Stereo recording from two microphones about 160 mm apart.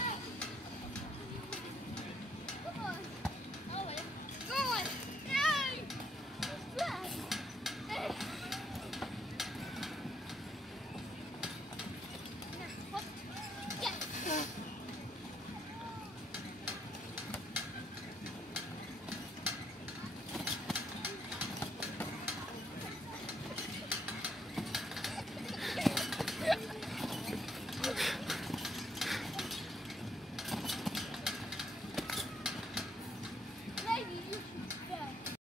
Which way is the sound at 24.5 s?
Centre (ahead or behind).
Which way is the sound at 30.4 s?
Centre (ahead or behind).